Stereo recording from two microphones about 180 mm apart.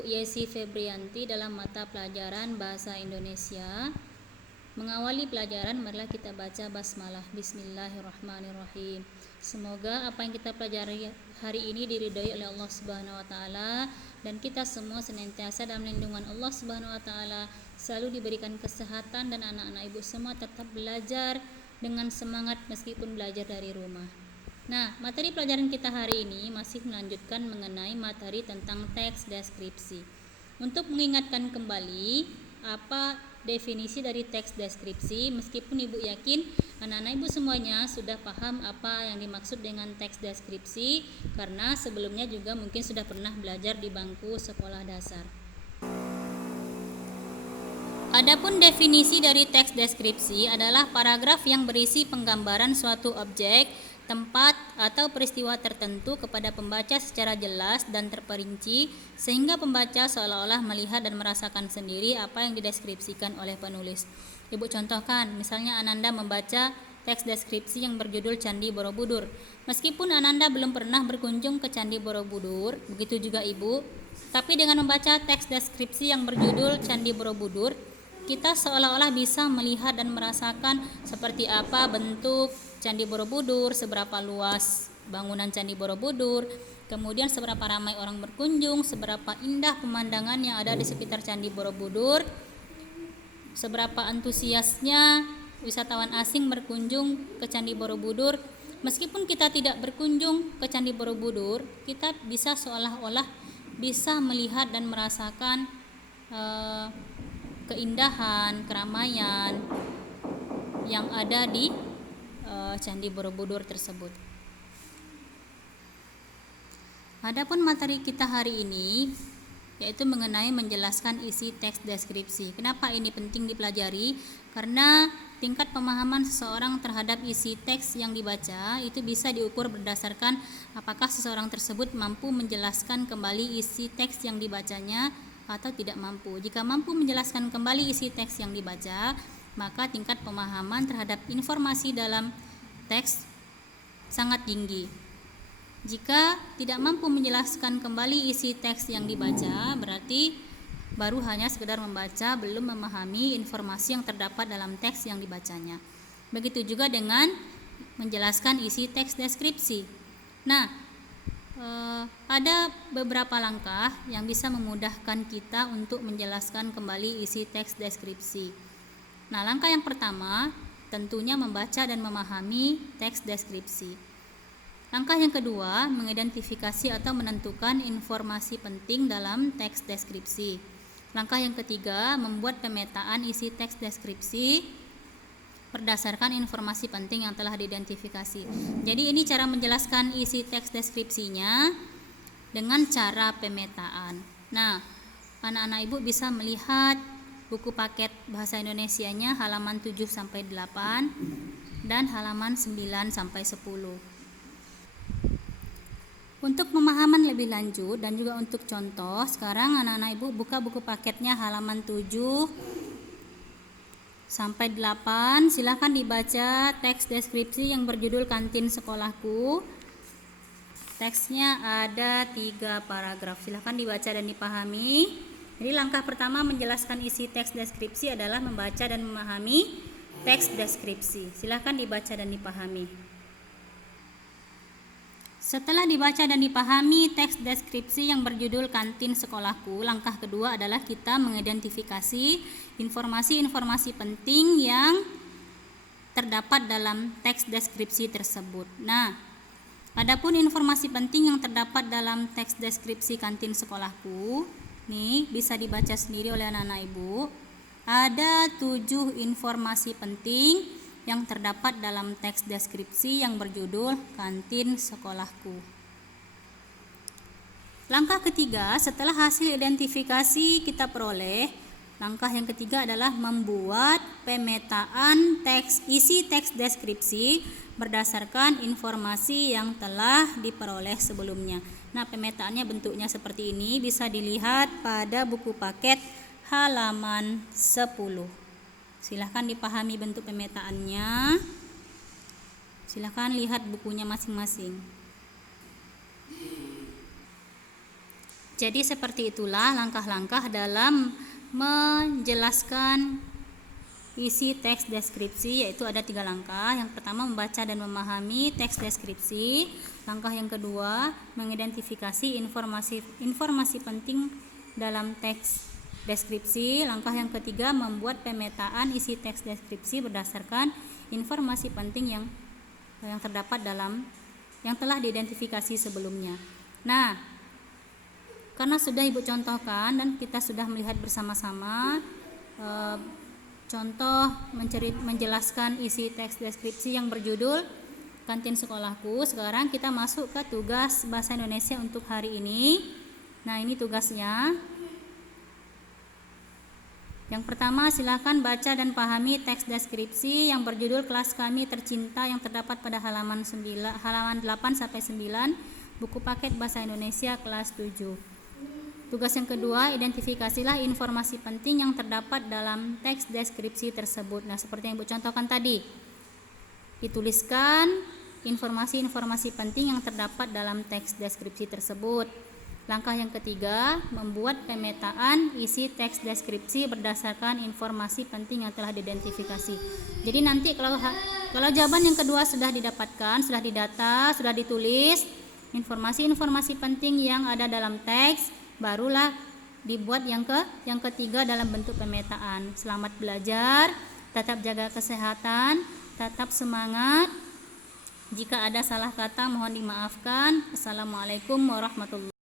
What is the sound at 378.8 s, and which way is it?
A woman's voice, 15° left (ahead or behind).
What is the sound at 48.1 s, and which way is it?
A woman's voice, 20° left (ahead or behind).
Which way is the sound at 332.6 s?
15° left (ahead or behind).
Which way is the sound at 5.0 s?
20° left (ahead or behind).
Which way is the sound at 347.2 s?
15° left (ahead or behind).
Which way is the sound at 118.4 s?
20° left (ahead or behind).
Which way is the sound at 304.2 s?
15° left (ahead or behind).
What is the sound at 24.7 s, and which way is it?
A woman's voice, 5° right (ahead or behind).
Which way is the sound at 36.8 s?
5° right (ahead or behind).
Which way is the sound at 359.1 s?
15° left (ahead or behind).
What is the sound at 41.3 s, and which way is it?
A woman's voice, 10° right (ahead or behind).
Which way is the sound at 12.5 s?
5° right (ahead or behind).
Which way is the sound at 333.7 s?
15° left (ahead or behind).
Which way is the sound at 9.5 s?
5° right (ahead or behind).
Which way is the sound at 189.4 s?
20° left (ahead or behind).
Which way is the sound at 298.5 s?
15° left (ahead or behind).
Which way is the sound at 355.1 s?
15° left (ahead or behind).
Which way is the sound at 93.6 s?
25° left (ahead or behind).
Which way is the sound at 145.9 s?
20° left (ahead or behind).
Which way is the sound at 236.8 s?
15° left (ahead or behind).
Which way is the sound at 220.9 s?
20° left (ahead or behind).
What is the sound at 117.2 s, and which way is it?
A woman's voice, 20° left (ahead or behind).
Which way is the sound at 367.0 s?
15° left (ahead or behind).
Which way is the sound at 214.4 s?
15° left (ahead or behind).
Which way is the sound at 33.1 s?
20° left (ahead or behind).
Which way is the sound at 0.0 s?
20° left (ahead or behind).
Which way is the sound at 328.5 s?
20° left (ahead or behind).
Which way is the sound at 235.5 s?
15° left (ahead or behind).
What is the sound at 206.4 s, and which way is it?
A woman's voice, 15° left (ahead or behind).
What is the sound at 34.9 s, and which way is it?
A woman's voice, 20° left (ahead or behind).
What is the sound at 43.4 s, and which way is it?
A woman's voice, 5° right (ahead or behind).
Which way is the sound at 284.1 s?
10° left (ahead or behind).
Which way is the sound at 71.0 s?
20° left (ahead or behind).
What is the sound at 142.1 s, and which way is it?
A woman's voice, 20° left (ahead or behind).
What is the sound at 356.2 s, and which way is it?
A woman's voice, 15° left (ahead or behind).